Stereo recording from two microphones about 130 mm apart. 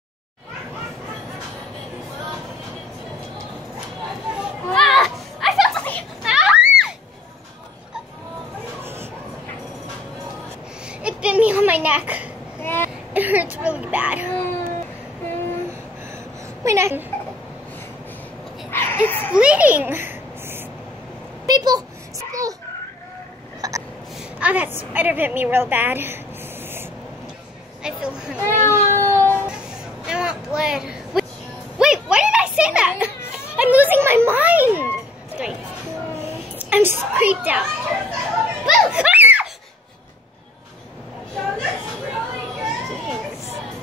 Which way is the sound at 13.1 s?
10° right (ahead or behind).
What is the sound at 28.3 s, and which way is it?
Baby cry, 15° left (ahead or behind).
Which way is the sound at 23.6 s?
30° right (ahead or behind).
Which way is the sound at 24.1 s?
10° right (ahead or behind).